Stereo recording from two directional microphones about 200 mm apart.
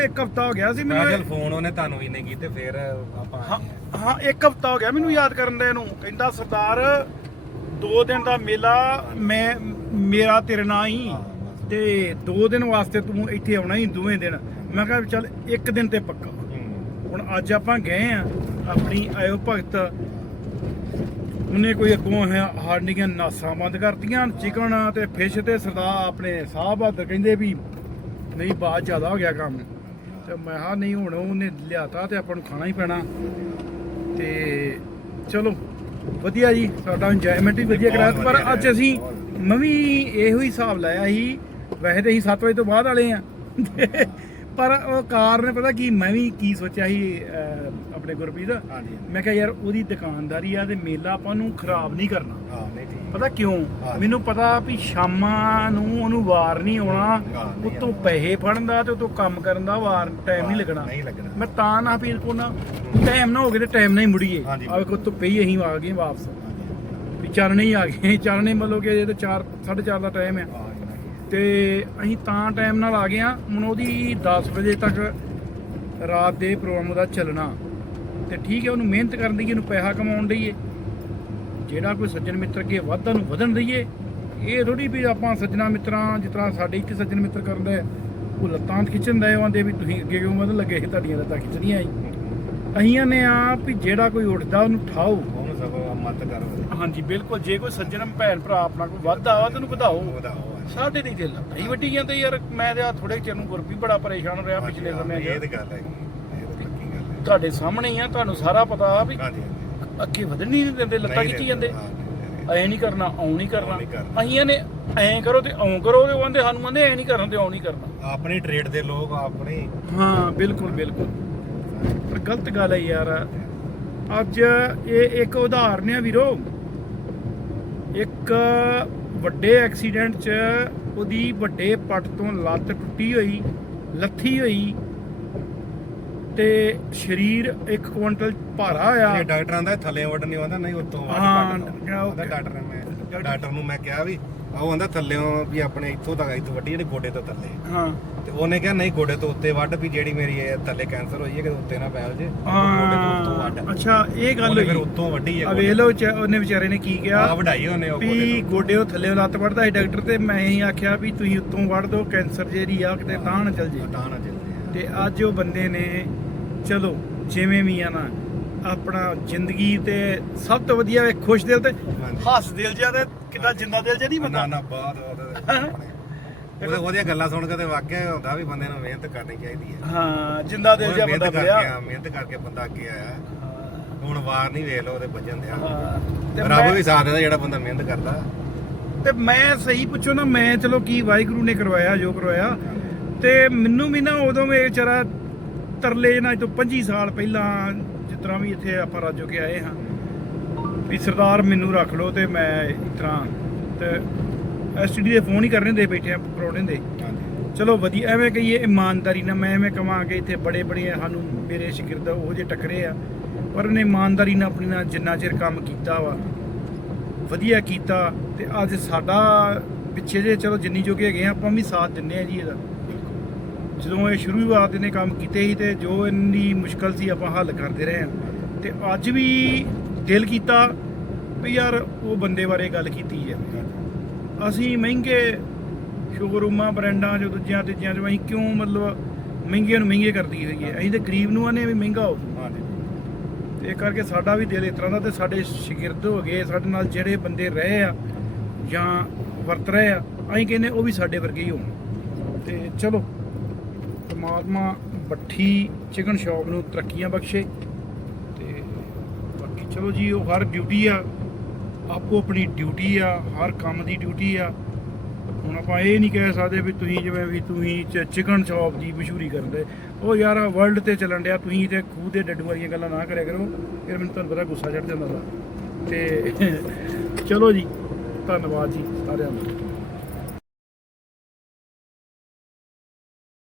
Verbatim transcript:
ਇੱਕ ਹਫਤਾ ਹੋ ਗਿਆ ਸੀ ਮੈਨੂੰ ਸਪੈਸ਼ਲ ਫੋਨ ਉਹਨੇ ਤੁਹਾਨੂੰ ਵੀ ਨਹੀਂ ਕੀਤੇ ਫਿਰ ਆਪਾਂ ਹਾਂ ਇੱਕ ਹਫਤਾ ਹੋ ਗਿਆ ਮੈਨੂੰ ਯਾਦ ਕਰਨ ਦੇ ਨੂੰ ਕਹਿੰਦਾ ਸਰਦਾਰ ਦੋ ਦਿਨ ਦਾ ਮੇਲਾ ਮੈਂ ਮੇਰਾ ਤੇਰੇ ਨਾਲ ਹੀ ਤੇ ਦੋ ਦਿਨ ਵਾਸਤੇ ਤੂੰ ਇੱਥੇ ਆਉਣਾ ਹੀ ਦੋਵੇਂ ਦਿਨ ਮੈਂ ਕਿਹਾ ਚੱਲ ਇੱਕ ਦਿਨ ਤੇ ਪੱਕਾ ਹੁਣ ਅੱਜ ਆਪਾਂ ਗਏ ਆ ਆਪਣੀ ਆਇਓ ਭਗਤ ਉਹਨੇ ਕੋਈ ਅੱਗੋਂ ਸਾਡੀਆਂ ਨਾਸਾਂ ਬੰਦ ਕਰਤੀਆਂ ਚਿਕਨ ਤੇ ਫਿਸ਼ ਤੇ ਸਰਦਾਰ ਆਪਣੇ ਸਾਹਿਬ ਹੱਦ ਕਹਿੰਦੇ ਵੀ ਨਹੀਂ ਬਾਅਦ ਜ਼ਿਆਦਾ ਹੋ ਗਿਆ ਕੰਮ ਤੇ ਮੈਂ ਹਾਂ ਨਹੀਂ ਹੁਣ ਉਹਨੇ ਲਿਆਤਾ ਤੇ ਆਪਾਂ ਨੂੰ ਖਾਣਾ ਹੀ ਪੈਣਾ ਤੇ ਚਲੋ ਵਧੀਆ ਜੀ ਸਾਡਾ ਇੰਜੋਇਮੈਂਟ ਵੀ ਵਧੀਆ ਕਰਾਇਆ ਪਰ ਅੱਜ ਅਸੀਂ ਮੈਂ ਵੀ ਇਹੋ ਹੀ ਹਿਸਾਬ ਲਾਇਆ ਸੀ ਵੈਸੇ ਤਾਂ ਅਸੀਂ ਸੱਤ ਵਜੇ ਤੋਂ ਬਾਅਦ ਵਾਲੇ ਆ ਪਰ ਉਹ ਕਾਰ ਨੇ ਪਤਾ ਕੀ ਮੈਂ ਵੀ ਕੀ ਸੋਚਿਆ ਸੀ ਆਪਣੇ ਗੁਰਪ੍ਰੀਤ ਮੈਂ ਕਿਹਾ ਯਾਰ ਉਹਦੀ ਦੁਕਾਨਦਾਰੀ ਆ ਤੇ ਮੇਲਾ ਆਪਾਂ ਨੂੰ ਖਰਾਬ ਨਹੀਂ ਕਰਨਾ ਪਤਾ ਕਿਉਂ ਮੈਨੂੰ ਪਤਾ ਵੀ ਸ਼ਾਮਾਂ ਨੂੰ ਉਹਨੂੰ ਵਾਰ ਨਹੀਂ ਆਉਣਾ ਉਤੋਂ ਪੈਸੇ ਫੜਨ ਦਾ ਤੇ ਉਤੋਂ ਕੰਮ ਕਰਨ ਦਾ ਵਾਰ ਟਾਈਮ ਨਹੀਂ ਲੱਗਣਾ ਮੈਂ ਤਾਂ ਨਾ ਵੀ ਕੋ ਨਾ ਟਾਈਮ ਨਾ ਹੋ ਗਏ ਤੇ ਟਾਈਮ ਨਾਲ ਹੀ ਮੁੜੀਏ ਆ ਵੇਖੋ ਧੁੱਪੇ ਹੀ ਅਸੀਂ ਆ ਗਏ ਵਾਪਸ ਵੀ ਚਾਨਣੇ ਹੀ ਆ ਗਏ ਚਾਨਣੇ ਮਤਲਬ ਕਿ ਇਹ ਚਾਰ ਸਾਢੇ ਚਾਰ ਦਾ ਟਾਈਮ ਹੈ ਤੇ ਅਸੀਂ ਤਾਂ ਟਾਈਮ ਨਾਲ ਆ ਗਏ ਆ ਹੁਣ ਉਹਦੀ ਦਸ ਵਜੇ ਤੱਕ ਰਾਤ ਦੇ ਪ੍ਰੋਗਰਾਮ ਦਾ ਚੱਲਣਾ ਤੇ ਠੀਕ ਹੈ ਉਹਨੂੰ ਮਿਹਨਤ ਕਰਨ ਦੀ ਇਹਨੂੰ ਪੈਸਾ ਕਮਾਉਣ ਦਈਏ ਜਿਹੜਾ ਕੋਈ ਸੱਜਣ ਮਿੱਤਰ ਅੱਗੇ ਵਾਧਾ ਨੂੰ ਵਧਣ ਦਈਏ ਇਹ ਥੋੜੀ ਵੀ ਆਪਾਂ ਸੱਜਣਾ ਮਿੱਤਰਾਂ ਜਿਸ ਤਰ੍ਹਾਂ ਸਾਡੇ ਇੱਥੇ ਸੱਜਣ ਮਿੱਤਰ ਕਰਦੇ ਉਹ ਲੱਤਾਂ ਖਿੱਚਣ ਦੇ ਆਉਂਦੇ ਵੀ ਤੁਸੀਂ ਅੱਗੇ ਕਿਉਂ ਵਧਣ ਲੱਗੇ ਤੁਹਾਡੀਆਂ ਲੱਤਾਂ ਖਿੱਚਣੀਆਂ ਅਸੀਂ ਆਨੇ ਆ ਵੀ ਜਿਹੜਾ ਕੋਈ ਉੱਠਦਾ ਉਹਨੂੰ ਉਠਾਓ ਉਹਨੂੰ ਸਗੋਂ ਮਦਦ ਕਰੋ ਹਾਂਜੀ ਬਿਲਕੁਲ ਜੇ ਕੋਈ ਸੱਜਣ ਭੈਣ ਭਰਾ ਆਪਣਾ ਕੋਈ ਵਾਧਾ ਵਾ ਤੈਨੂੰ ਵਧਾਓ ਸਾਡੇ ਦੀ ਦਿਲ ਲੱਤਾਂ ਹੀ ਵੱਡੀ ਜਾਂਦੇ ਯਾਰ ਮੈਂ ਤੇ ਆ ਥੋੜੇ ਚਿਰ ਨੂੰ ਗੁਰਪ੍ਰੀਤ ਬੜਾ ਪਰੇਸ਼ਾਨ ਰਿਹਾ ਪਿਛਲੇ ਸਮੇਂ 'ਚ ਇਹ ਤੇ ਗੱਲ ਹੈ ਤੁਹਾਡੇ ਸਾਹਮਣੇ ਹੀ ਆ ਤੁਹਾਨੂੰ ਸਾਰਾ ਪਤਾ ਵੀ ਅੱਗੇ ਵਧਣ ਨਹੀਂ ਦਿੰਦੇ ਲੱਤਾਂ ਖਿੱਚੀ ਜਾਂਦੇ ਐ ਨਹੀਂ ਕਰਨਾ ਆਉਂ ਨਹੀਂ ਕਰਨਾ ਅਸੀਂ ਨੇ ਐਂ ਕਰੋ ਤੇ ਆਉਂ ਕਰੋ ਤੇ ਕਹਿੰਦੇ ਸਾਨੂੰ ਕਹਿੰਦੇ ਐ ਨਹੀਂ ਕਰਨਾ ਤੇ ਆਉਂ ਨਹੀਂ ਕਰਨਾ ਆਪਣੇ ਟ੍ਰੇਡ ਦੇ ਲੋਕ ਆਪਣੇ ਹਾਂ ਬਿਲਕੁਲ ਬਿਲਕੁਲ ਪਰ ਗਲਤ ਗੱਲ ਹੈ ਯਾਰ ਅੱਜ ਇਹ ਇੱਕ ਉਦਾਹਰਨ ਹੈ ਵੀਰੋ ਇੱਕ ਵੱਡੇ ਐਕਸੀਡੈਂਟ 'ਚ ਉਹਦੀ ਵੱਡੇ ਪੱਟ ਤੋਂ ਲੱਤ ਟੁੱਟੀ ਹੋਈ ਲੱਥੀ ਹੋਈ ਤੇ ਸਰੀਰ ਇੱਕ ਕੁਇੰਟਲ ਭਾਰਾ ਹੋਇਆ ਡਾਕਟਰਾਂ ਦਾ ਥੱਲੇ ਵੱਢ ਨਹੀਂ ਆਉਂਦਾ ਨਹੀਂ ਉੱਤੋਂ ਹਾਂ ਡਾਕਟਰ ਮੈਂ ਡਾਕਟਰ ਨੂੰ ਮੈਂ ਕਿਹਾ ਵੀ ਉਹ ਕਹਿੰਦਾ ਥੱਲਿਓਂ ਵੀ ਆਪਣੇ ਇੱਥੋਂ ਤੱਕ ਇੱਥੋਂ ਵੱਢੀ ਜਿਹੜੀ ਗੋਡੇ ਤੋਂ ਥੱਲੇ ਹਾਂ ਤੇ ਉਹਨੇ ਕਿਹਾ ਨਹੀਂ ਗੋਡੇ ਤੋਂ ਉੱਤੇ ਵੱਢ ਵੀ ਜਿਹੜੀ ਮੇਰੀ ਇਹ ਥੱਲੇ ਕੈਂਸਰ ਹੋਈ ਹੈ ਕਿ ਉੱਤੇ ਨਾ ਫੈਲ ਜੇ ਗੋਡੇ ਤੋਂ ਉੱਤੋਂ ਵੱਢ ਅੱਛਾ ਇਹ ਗੱਲ ਹੋਈ ਫਿਰ ਉੱਤੋਂ ਵੱਢੀ ਹੈ ਵੇਖ ਲਓ ਉਹਨੇ ਵਿਚਾਰੇ ਨੇ ਕੀ ਕਿਹਾ ਆ ਵਢਾਈ ਉਹਨੇ ਵੀ ਗੋਡੇ ਉਹ ਥੱਲੇ ਲੱਤ ਵੱਢਦਾ ਸੀ ਡਾਕਟਰ ਤੇ ਮੈਂ ਹੀ ਆਖਿਆ ਵੀ ਤੁਸੀਂ ਉੱਤੋਂ ਵੱਢ ਦਿਓ ਕੈਂਸਰ ਜਿਹੜੀ ਆ ਕਿਤੇ ਤਾਂ ਨਾ ਚੱਲ ਜੇ ਤਾਂ ਨਾ ਚੱਲ ਤੇ ਅੱਜ ਉਹ ਬੰਦੇ ਨੇ ਚਲੋ ਜਿਵੇਂ ਵੀ ਆ ਨਾ ਆਪਣਾ ਜ਼ਿੰਦਗੀ ਤੇ ਸਭ ਤੋਂ ਵਧੀਆ ਖੁਸ਼ ਦਿਲ ਤੇ ਹੱਸ ਦਿਲ ਜਿਹਾ ਤੇ ਕਿੱਦਾਂ ਜਿੰਦਾ ਦਿਲ ਜਿਹਾ ਨਹੀਂ ਬੰਦਾ ਨਾ ਬਹੁਤ ਉਹਦੇ ਉਹਦੀਆਂ ਗੱਲਾਂ ਸੁਣ ਕੇ ਤੇ ਵਾਕਿਆ ਹੁੰਦਾ ਵੀ ਬੰਦੇ ਨੂੰ ਮਿਹਨਤ ਕਰਨੀ ਚਾਹੀਦੀ ਹੈ ਹਾਂ ਜਿੰਦਾ ਦਿਲ ਜਿਹਾ ਬੰਦਾ ਪਿਆ ਮਿਹਨਤ ਕਰਕੇ ਬੰਦਾ ਅੱਗੇ ਆਇਆ ਹੁਣ ਵਾਰ ਨਹੀਂ ਵੇਖ ਲਓ ਉਹਦੇ ਵੱਜਣ ਦਿਆ ਰੱਬ ਵੀ ਸਾਥ ਦਿੰਦਾ ਜਿਹੜਾ ਬੰਦਾ ਮਿਹਨਤ ਕਰਦਾ ਤੇ ਮੈਂ ਸਹੀ ਪੁੱਛੋ ਨਾ ਮੈਂ ਚਲੋ ਕੀ ਵਾਹਿਗੁਰੂ ਨੇ ਕਰਵਾਇਆ ਜੋ ਕਰਵਾਇਆ ਤੇ ਮੈਨੂੰ ਵੀ ਨਾ ਉਦੋਂ ਵੀ ਵਿਚਾਰਾ ਤਰਲੇ ਨਾਲ ਤੋਂ ਪੰਜੀ ਸਾਲ ਪਹਿਲਾਂ ਜਿਸ ਤਰ੍ਹਾਂ ਵੀ ਇੱਥੇ ਆਪਾਂ ਰਾਜੋ ਕੇ ਆਏ ਹਾਂ ਵੀ ਸਰਦਾਰ ਮੈਨੂੰ ਰੱਖ ਲਓ ਤੇ ਮੈਂ ਇਸ ਤਰ੍ਹਾਂ ਤੇ ਐਸ ਟੀ ਡੀ ਦੇ ਫੋਨ ਹੀ ਕਰਨੇ ਦੇ ਬੈਠੇ ਆ ਕਰੋੜੇ ਦੇ ਚਲੋ ਵਧੀਆ ਐਵੇਂ ਕਹੀਏ ਇਮਾਨਦਾਰੀ ਨਾਲ ਮੈਂ ਐਵੇਂ ਕਹਾਂ ਕਿ ਇੱਥੇ ਬੜੇ ਬੜੇ ਸਾਨੂੰ ਮੇਰੇ ਸ਼ਾਗਿਰਦ ਉਹ ਜਿਹੇ ਟੱਕਰੇ ਆ ਪਰ ਉਹਨੇ ਇਮਾਨਦਾਰੀ ਨਾਲ ਆਪਣੀ ਨਾਲ ਜਿੰਨਾ ਚਿਰ ਕੰਮ ਕੀਤਾ ਵਾ ਵਧੀਆ ਕੀਤਾ ਤੇ ਅੱਜ ਸਾਡਾ ਪਿੱਛੇ ਜੇ ਚਲੋ ਜਿੰਨੀ ਜੋਗੇ ਹੈਗੇ ਆ ਆਪਾਂ ਵੀ ਸਾਥ ਦਿੰਦੇ ਆ ਜੀ ਇਹਦਾ ਜਦੋਂ ਇਹ ਸ਼ੁਰੂਆਤ ਇਹਨੇ ਕੰਮ ਕੀਤੇ ਸੀ ਤੇ ਜੋ ਇੰਨੀ ਮੁਸ਼ਕਲ ਸੀ ਆਪਾਂ ਹੱਲ ਕਰਦੇ ਰਹੇ ਹਾਂ ਤੇ ਅੱਜ ਵੀ ਦਿਲ ਕੀਤਾ ਵੀ ਯਾਰ ਉਹ ਬੰਦੇ ਬਾਰੇ ਗੱਲ ਕੀਤੀ ਜਾਵੇ ਅਸੀਂ ਮਹਿੰਗੇ ਸ਼ੋਰੂਮਾਂ ਬ੍ਰਾਂਡਾਂ 'ਚ ਦੂਜਿਆਂ ਤੀਜਿਆਂ 'ਚ ਅਸੀਂ ਕਿਉਂ ਮਤਲਬ ਮਹਿੰਗੀਆਂ ਨੂੰ ਮਹਿੰਗੇ ਕਰਦੀ ਹੋਈਏ ਅਸੀਂ ਤਾਂ ਗਰੀਬ ਨੂੰ ਆਨੇ ਵੀ ਮਹਿੰਗਾ ਹੋ ਤੇ ਇਹ ਕਰਕੇ ਸਾਡਾ ਵੀ ਦਿਲ ਇਸ ਤਰ੍ਹਾਂ ਦਾ ਤੇ ਸਾਡੇ ਸ਼ਾਗਿਰਦ ਹੋ ਗਏ ਸਾਡੇ ਨਾਲ ਜਿਹੜੇ ਬੰਦੇ ਰਹੇ ਆ ਜਾਂ ਵਰਤ ਰਹੇ ਆ ਅਸੀਂ ਕਹਿੰਦੇ ਉਹ ਵੀ ਸਾਡੇ ਵਰਗੇ ਹੀ ਹੋਣ ਤੇ ਚਲੋ ਪਰਮਾਤਮਾ ਭੱਠੀ ਚਿਕਨ ਸ਼ੌਪ ਨੂੰ ਤਰੱਕੀਆਂ ਬਖਸ਼ੇ ਤੇ ਬਾਕੀ ਚਲੋ ਜੀ ਉਹ ਹਰ ਡਿਊਟੀ ਆ ਆਪੋ ਆਪਣੀ ਡਿਊਟੀ ਆ ਹਰ ਕੰਮ ਦੀ ਡਿਊਟੀ ਆ ਹੁਣ ਆਪਾਂ ਇਹ ਨਹੀਂ ਕਹਿ ਸਕਦੇ ਵੀ ਤੁਸੀਂ ਜਿਵੇਂ ਵੀ ਤੁਸੀਂ ਚਿਕਨ ਸ਼ੌਪ ਦੀ ਮਸ਼ਹੂਰੀ ਕਰਦੇ ਉਹ ਯਾਰ ਵਰਲਡ ਤੇ ਚੱਲਣ ਡਿਆ ਤੁਸੀਂ ਤੇ ਖੂਹ ਦੇ ਡੱਡੂ ਵਾਲੀਆਂ ਗੱਲਾਂ ਨਾ ਕਰਿਆ ਕਰੋ ਫਿਰ ਮੈਨੂੰ ਤੁਹਾਨੂੰ ਪਤਾ ਗੁੱਸਾ ਚੜ੍ਹ ਜਾਂਦਾ ਵਾ ਤੇ ਚਲੋ ਜੀ ਧੰਨਵਾਦ ਜੀ ਸਾਰਿਆਂ ਦਾ।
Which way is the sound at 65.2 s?
5° left (ahead or behind).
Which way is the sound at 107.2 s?
20° left (ahead or behind).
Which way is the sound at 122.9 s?
10° right (ahead or behind).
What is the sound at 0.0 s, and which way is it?
Speech, 5° right (ahead or behind).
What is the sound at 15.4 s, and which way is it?
Speech, 15° left (ahead or behind).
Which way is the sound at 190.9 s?
10° right (ahead or behind).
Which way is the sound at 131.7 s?
5° right (ahead or behind).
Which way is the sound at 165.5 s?
55° left (ahead or behind).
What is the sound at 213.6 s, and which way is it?
Speech, centre (ahead or behind).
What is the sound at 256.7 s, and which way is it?
Speech, 5° left (ahead or behind).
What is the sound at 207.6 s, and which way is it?
Speech, 5° right (ahead or behind).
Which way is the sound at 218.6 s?
5° right (ahead or behind).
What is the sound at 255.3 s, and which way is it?
Speech, 55° left (ahead or behind).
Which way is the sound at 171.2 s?
Centre (ahead or behind).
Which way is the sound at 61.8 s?
15° left (ahead or behind).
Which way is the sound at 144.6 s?
Centre (ahead or behind).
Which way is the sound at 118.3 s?
5° left (ahead or behind).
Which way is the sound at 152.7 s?
Centre (ahead or behind).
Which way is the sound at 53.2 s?
15° left (ahead or behind).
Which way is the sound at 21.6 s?
5° right (ahead or behind).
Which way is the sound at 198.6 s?
Centre (ahead or behind).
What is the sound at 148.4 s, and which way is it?
Speech, 5° left (ahead or behind).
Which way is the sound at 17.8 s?
Centre (ahead or behind).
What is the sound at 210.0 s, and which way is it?
Speech, 55° left (ahead or behind).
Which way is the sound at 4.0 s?
15° left (ahead or behind).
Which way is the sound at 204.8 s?
5° right (ahead or behind).